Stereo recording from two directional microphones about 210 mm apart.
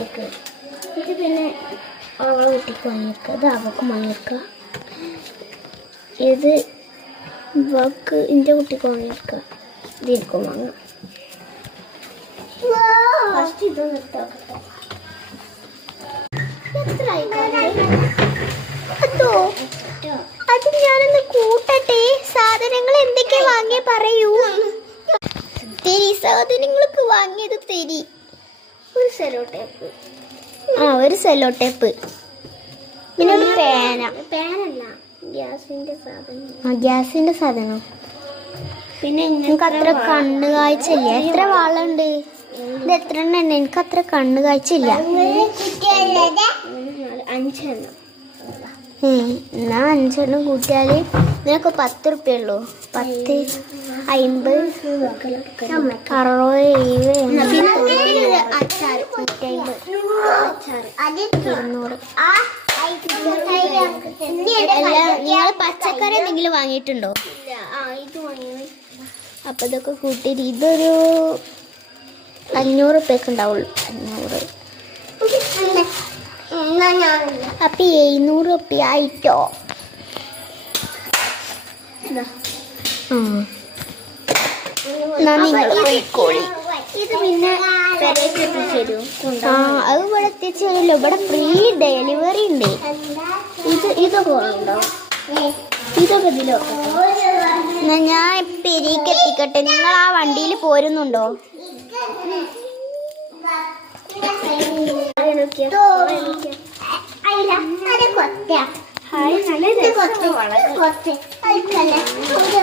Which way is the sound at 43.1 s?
5° left (ahead or behind).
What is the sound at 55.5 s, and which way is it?
A child's voice, 5° left (ahead or behind).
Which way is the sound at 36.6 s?
10° left (ahead or behind).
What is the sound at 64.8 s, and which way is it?
A child's voice, 20° left (ahead or behind).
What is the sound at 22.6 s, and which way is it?
A child's voice, 5° left (ahead or behind).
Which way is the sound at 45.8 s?
30° right (ahead or behind).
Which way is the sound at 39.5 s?
5° right (ahead or behind).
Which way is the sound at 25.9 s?
20° left (ahead or behind).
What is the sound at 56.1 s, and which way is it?
Speech, 5° right (ahead or behind).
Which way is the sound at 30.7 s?
10° left (ahead or behind).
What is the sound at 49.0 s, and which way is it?
A woman's voice, 15° right (ahead or behind).